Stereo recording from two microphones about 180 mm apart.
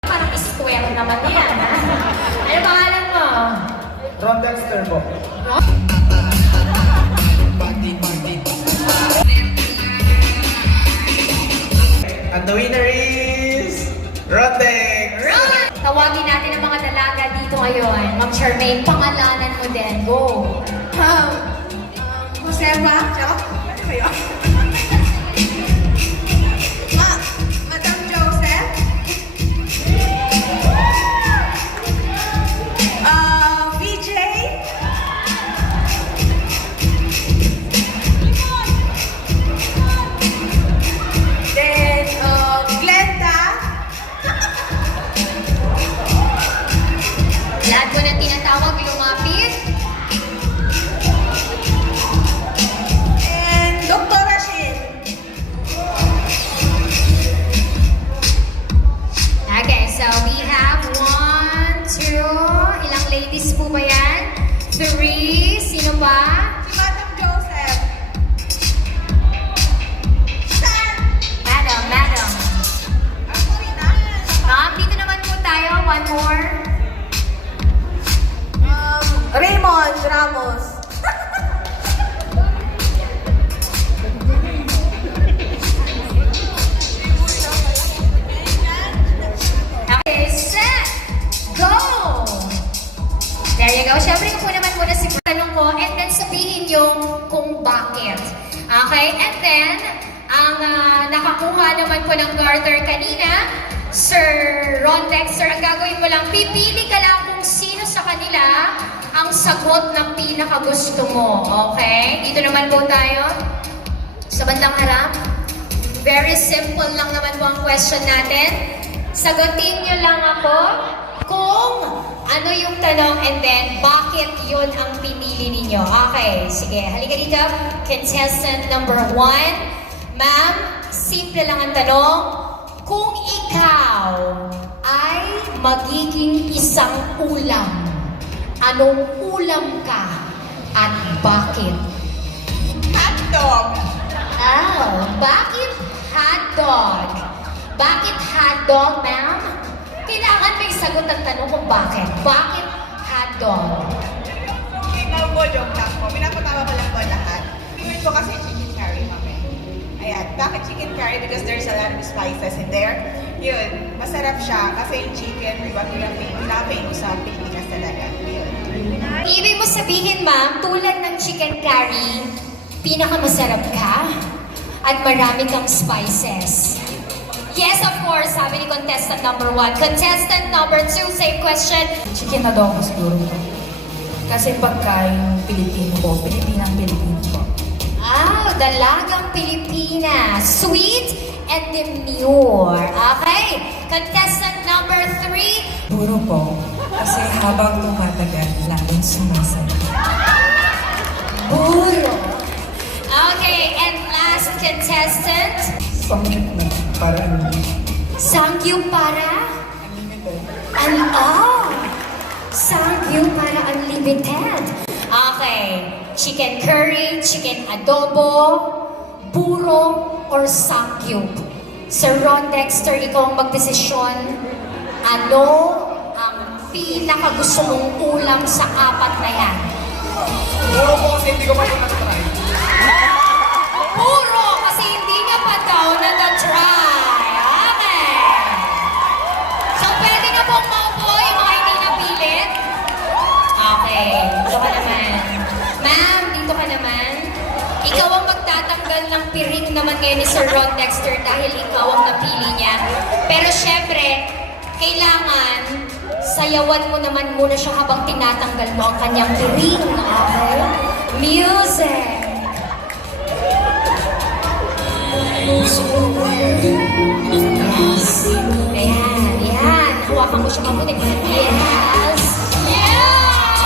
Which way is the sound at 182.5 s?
35° left (ahead or behind).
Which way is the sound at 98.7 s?
60° left (ahead or behind).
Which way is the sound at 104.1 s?
60° left (ahead or behind).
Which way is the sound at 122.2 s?
40° left (ahead or behind).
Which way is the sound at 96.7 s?
45° left (ahead or behind).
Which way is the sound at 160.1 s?
40° left (ahead or behind).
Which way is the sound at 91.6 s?
45° left (ahead or behind).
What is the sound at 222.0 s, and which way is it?
Child singing, 35° left (ahead or behind).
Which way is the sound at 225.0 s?
35° left (ahead or behind).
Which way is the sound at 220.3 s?
35° left (ahead or behind).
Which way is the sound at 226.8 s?
35° left (ahead or behind).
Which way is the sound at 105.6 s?
60° left (ahead or behind).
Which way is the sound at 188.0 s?
35° left (ahead or behind).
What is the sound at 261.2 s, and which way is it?
A woman's voice, 35° left (ahead or behind).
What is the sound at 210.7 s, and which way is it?
Speech, 35° left (ahead or behind).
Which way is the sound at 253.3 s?
35° left (ahead or behind).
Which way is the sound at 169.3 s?
35° left (ahead or behind).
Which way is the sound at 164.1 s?
40° left (ahead or behind).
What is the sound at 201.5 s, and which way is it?
A woman's voice, 35° left (ahead or behind).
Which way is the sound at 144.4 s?
40° left (ahead or behind).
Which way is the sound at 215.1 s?
35° left (ahead or behind).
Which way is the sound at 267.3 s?
35° left (ahead or behind).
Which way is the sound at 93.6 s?
45° left (ahead or behind).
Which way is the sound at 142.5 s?
40° left (ahead or behind).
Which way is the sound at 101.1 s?
60° left (ahead or behind).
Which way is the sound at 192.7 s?
35° left (ahead or behind).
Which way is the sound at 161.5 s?
40° left (ahead or behind).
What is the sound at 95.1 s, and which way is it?
A woman's voice, 45° left (ahead or behind).